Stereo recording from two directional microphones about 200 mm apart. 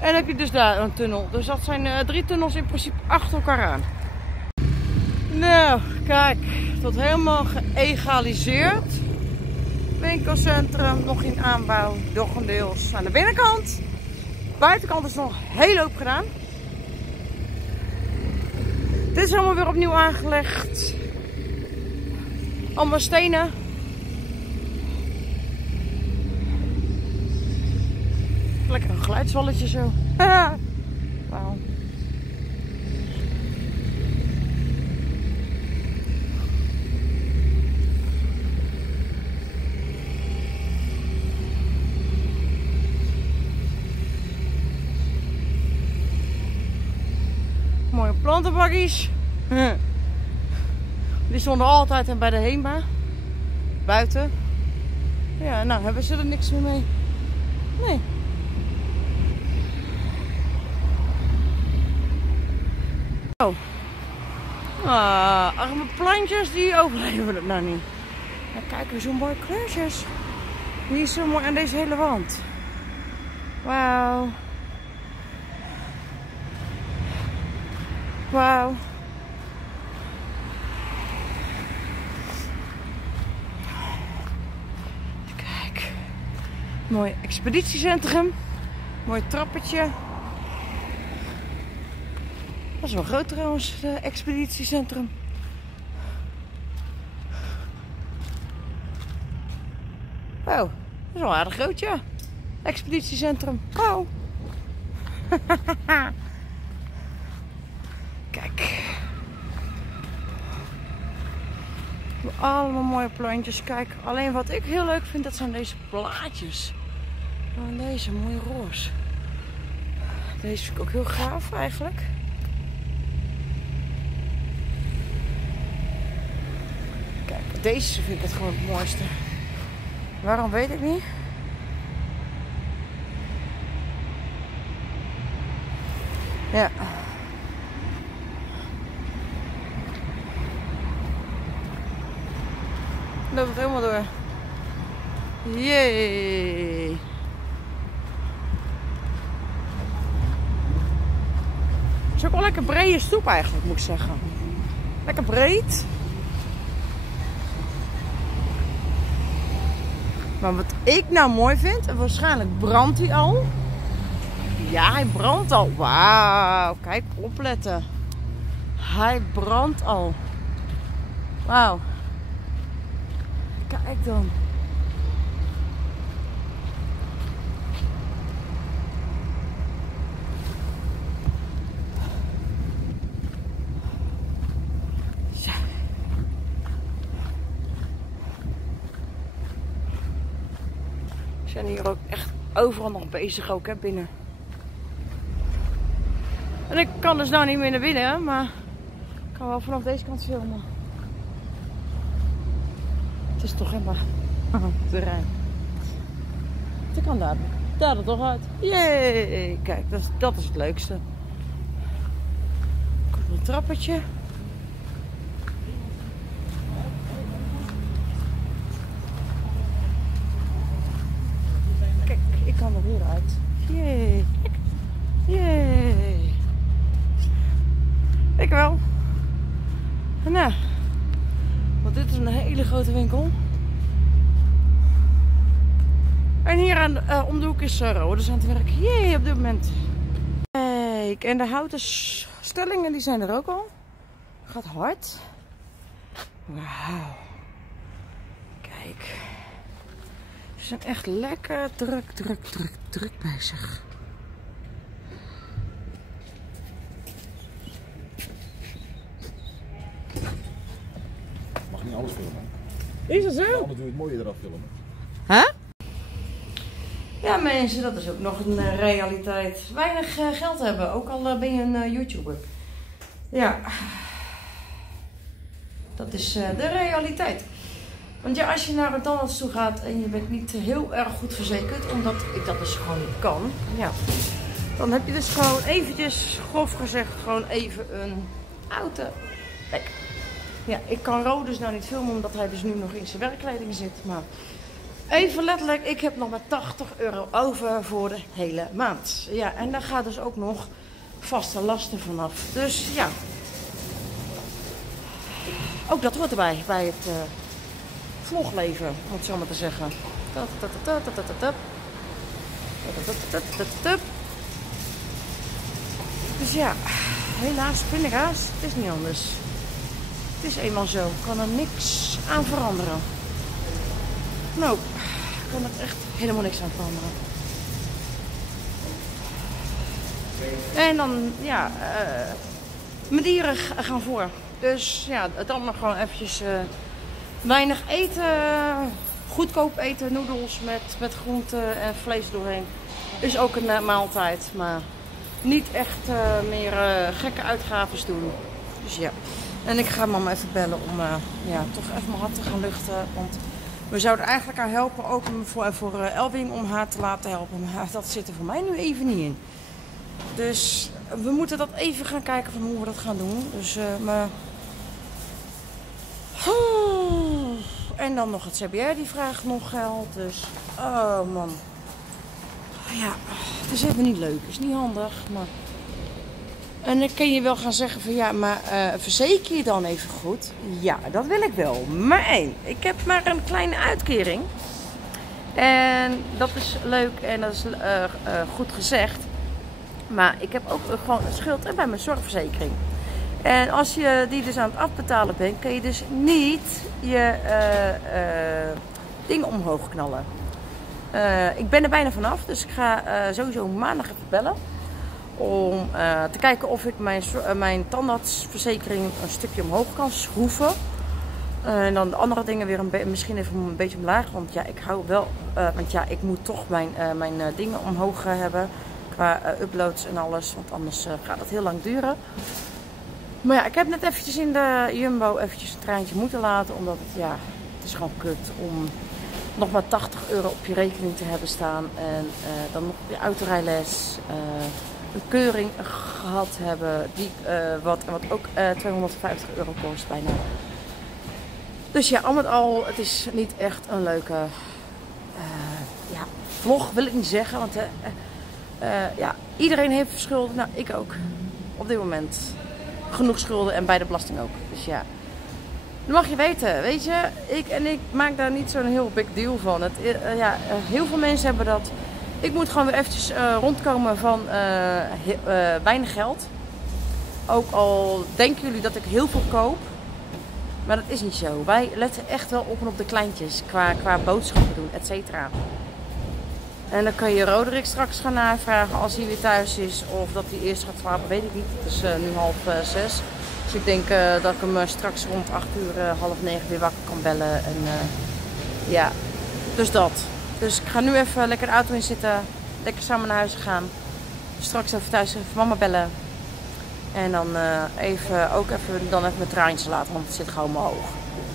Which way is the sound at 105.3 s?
10° right (ahead or behind).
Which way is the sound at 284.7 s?
15° right (ahead or behind).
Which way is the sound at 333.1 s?
Centre (ahead or behind).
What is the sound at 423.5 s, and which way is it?
Speech, centre (ahead or behind).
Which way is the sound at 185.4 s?
10° right (ahead or behind).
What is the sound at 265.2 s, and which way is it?
Speech, 20° right (ahead or behind).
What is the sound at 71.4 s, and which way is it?
Speech, 15° right (ahead or behind).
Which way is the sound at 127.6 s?
Centre (ahead or behind).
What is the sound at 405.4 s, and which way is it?
Speech, centre (ahead or behind).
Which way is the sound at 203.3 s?
5° right (ahead or behind).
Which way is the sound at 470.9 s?
5° left (ahead or behind).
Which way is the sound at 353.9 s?
5° left (ahead or behind).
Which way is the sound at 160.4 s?
15° right (ahead or behind).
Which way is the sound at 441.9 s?
Centre (ahead or behind).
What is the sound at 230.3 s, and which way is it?
Vehicle, 5° right (ahead or behind).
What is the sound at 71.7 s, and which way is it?
Speech, 10° right (ahead or behind).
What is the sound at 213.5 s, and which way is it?
Speech, 5° right (ahead or behind).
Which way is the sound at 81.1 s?
55° right (ahead or behind).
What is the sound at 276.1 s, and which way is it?
Speech, 5° right (ahead or behind).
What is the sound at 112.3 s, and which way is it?
Speech, 5° right (ahead or behind).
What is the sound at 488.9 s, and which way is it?
Speech, 5° right (ahead or behind).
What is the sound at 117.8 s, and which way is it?
Speech, centre (ahead or behind).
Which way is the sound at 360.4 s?
5° right (ahead or behind).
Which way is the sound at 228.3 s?
10° right (ahead or behind).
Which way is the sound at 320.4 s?
5° right (ahead or behind).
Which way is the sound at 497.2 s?
Centre (ahead or behind).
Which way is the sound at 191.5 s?
Centre (ahead or behind).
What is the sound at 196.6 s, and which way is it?
Speech, 10° right (ahead or behind).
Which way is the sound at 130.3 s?
Centre (ahead or behind).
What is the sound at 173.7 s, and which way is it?
Speech, 15° left (ahead or behind).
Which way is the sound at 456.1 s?
Centre (ahead or behind).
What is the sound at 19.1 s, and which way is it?
Speech, 10° right (ahead or behind).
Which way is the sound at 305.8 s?
Centre (ahead or behind).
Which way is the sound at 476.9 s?
Centre (ahead or behind).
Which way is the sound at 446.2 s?
Centre (ahead or behind).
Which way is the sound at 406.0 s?
Centre (ahead or behind).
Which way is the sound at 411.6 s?
Centre (ahead or behind).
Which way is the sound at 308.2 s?
15° right (ahead or behind).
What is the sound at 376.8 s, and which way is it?
A woman's voice, centre (ahead or behind).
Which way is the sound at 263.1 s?
35° right (ahead or behind).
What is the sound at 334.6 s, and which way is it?
A woman's voice, 5° right (ahead or behind).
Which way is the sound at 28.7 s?
5° right (ahead or behind).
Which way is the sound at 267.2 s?
Centre (ahead or behind).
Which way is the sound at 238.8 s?
Centre (ahead or behind).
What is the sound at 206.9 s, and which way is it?
Speech, 25° right (ahead or behind).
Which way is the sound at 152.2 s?
5° right (ahead or behind).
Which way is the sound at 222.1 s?
5° right (ahead or behind).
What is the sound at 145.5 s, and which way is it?
Speech, centre (ahead or behind).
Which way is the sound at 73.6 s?
5° right (ahead or behind).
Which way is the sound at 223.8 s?
5° right (ahead or behind).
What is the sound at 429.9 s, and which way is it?
Speech, centre (ahead or behind).